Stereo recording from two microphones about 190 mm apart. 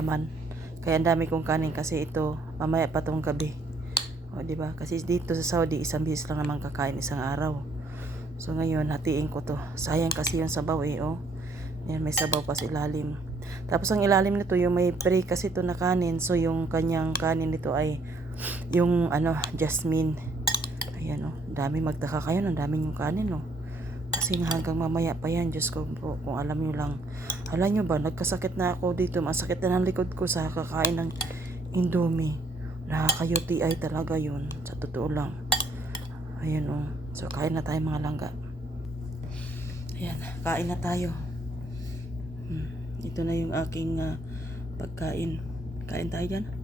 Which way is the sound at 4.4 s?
15° right (ahead or behind).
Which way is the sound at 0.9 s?
15° right (ahead or behind).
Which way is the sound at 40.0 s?
10° left (ahead or behind).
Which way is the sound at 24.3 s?
15° right (ahead or behind).